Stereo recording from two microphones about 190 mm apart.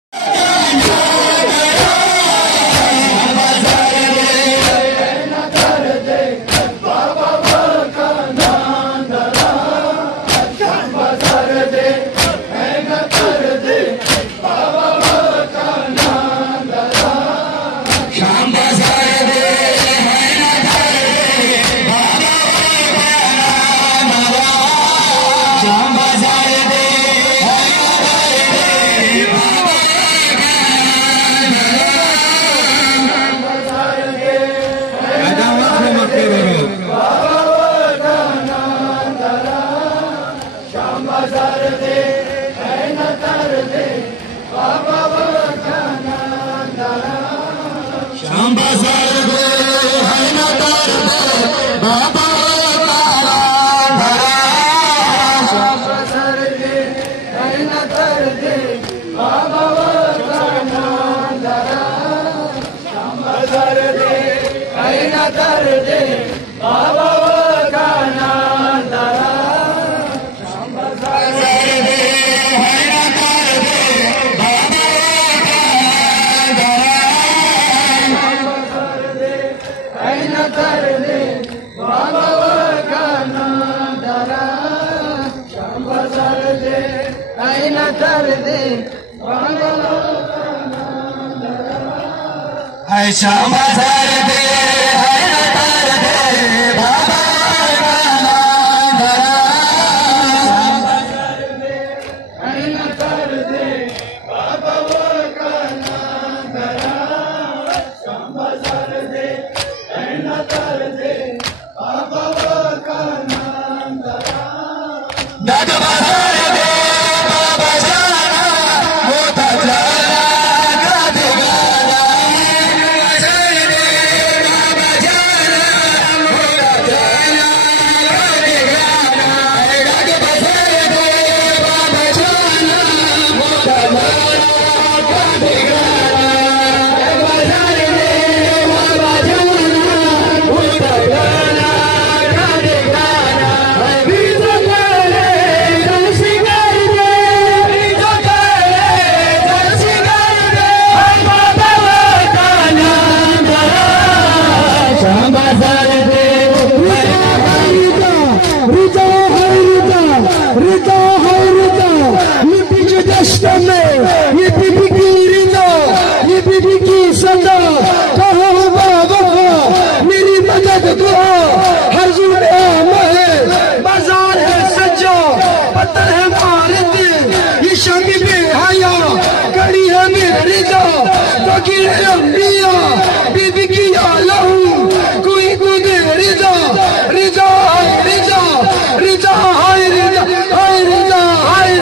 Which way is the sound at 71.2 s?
45° left (ahead or behind).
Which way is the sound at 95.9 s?
15° left (ahead or behind).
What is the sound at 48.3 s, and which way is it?
Chant, 40° left (ahead or behind).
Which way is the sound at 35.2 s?
70° left (ahead or behind).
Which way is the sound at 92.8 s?
Centre (ahead or behind).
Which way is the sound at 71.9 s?
45° left (ahead or behind).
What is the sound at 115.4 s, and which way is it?
Music, centre (ahead or behind).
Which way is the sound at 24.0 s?
35° left (ahead or behind).